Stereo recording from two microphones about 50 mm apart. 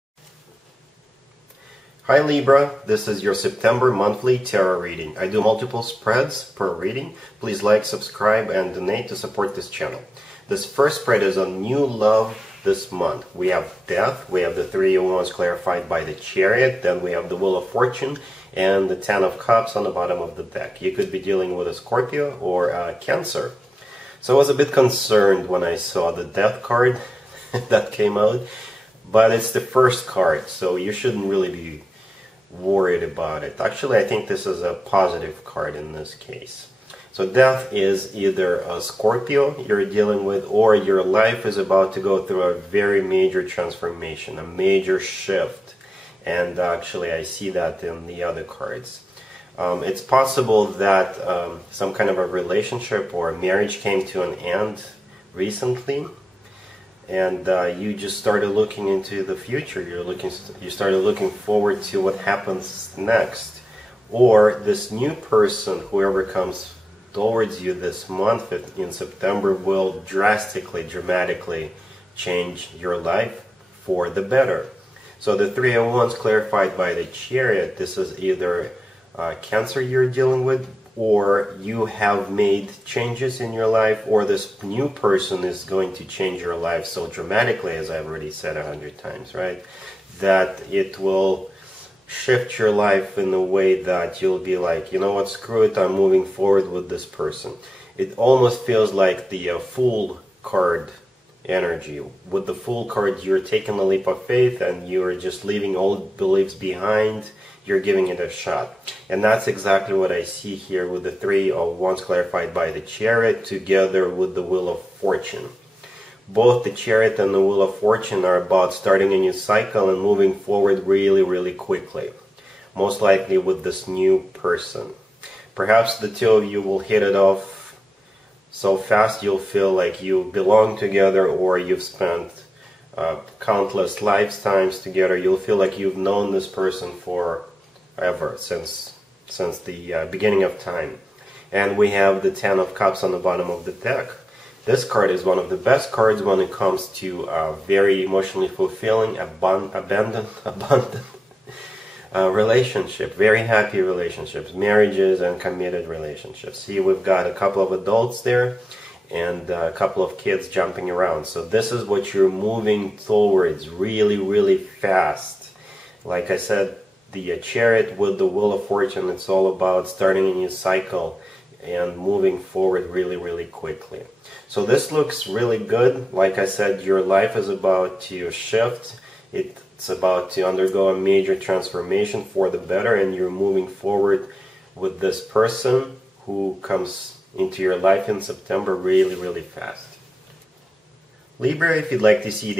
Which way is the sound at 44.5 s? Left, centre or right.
Right.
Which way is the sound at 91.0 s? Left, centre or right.
Centre.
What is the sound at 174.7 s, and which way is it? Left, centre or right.
Speech, centre.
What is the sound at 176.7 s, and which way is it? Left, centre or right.
Speech, centre.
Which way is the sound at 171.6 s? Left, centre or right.
Centre.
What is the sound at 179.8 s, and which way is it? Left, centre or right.
Speech, centre.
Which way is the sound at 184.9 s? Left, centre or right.
Centre.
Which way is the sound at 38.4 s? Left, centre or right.
Centre.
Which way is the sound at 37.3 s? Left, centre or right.
Right.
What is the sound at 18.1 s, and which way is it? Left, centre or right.
Speech, right.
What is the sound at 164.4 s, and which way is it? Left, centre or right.
Speech, centre.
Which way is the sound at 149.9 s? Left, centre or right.
Right.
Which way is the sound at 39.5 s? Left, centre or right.
Right.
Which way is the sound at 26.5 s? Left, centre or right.
Centre.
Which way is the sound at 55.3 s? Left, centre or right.
Right.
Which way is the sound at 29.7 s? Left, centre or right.
Centre.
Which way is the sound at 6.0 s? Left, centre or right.
Centre.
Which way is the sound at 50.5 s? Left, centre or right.
Right.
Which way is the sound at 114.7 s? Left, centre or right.
Centre.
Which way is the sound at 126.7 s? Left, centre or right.
Right.